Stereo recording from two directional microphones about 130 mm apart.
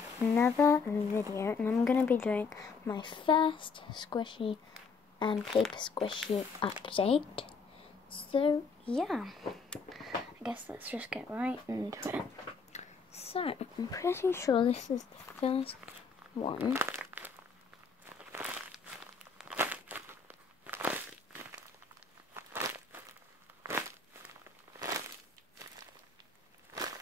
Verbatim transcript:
another video, and I'm going to be doing my first squishy and paper squishy update. So yeah, I guess let's just get right into it. So I'm pretty sure this is the first one.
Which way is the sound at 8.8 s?
5° left (ahead or behind).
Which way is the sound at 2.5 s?
30° left (ahead or behind).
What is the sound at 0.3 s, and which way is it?
Speech, 20° left (ahead or behind).